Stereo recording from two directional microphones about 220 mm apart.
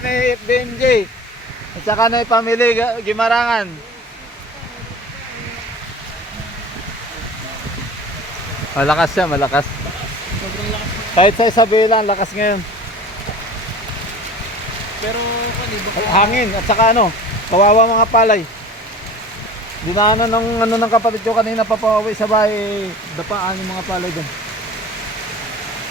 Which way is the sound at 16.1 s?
35° left (ahead or behind).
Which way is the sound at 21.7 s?
Centre (ahead or behind).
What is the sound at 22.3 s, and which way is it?
Speech, 15° left (ahead or behind).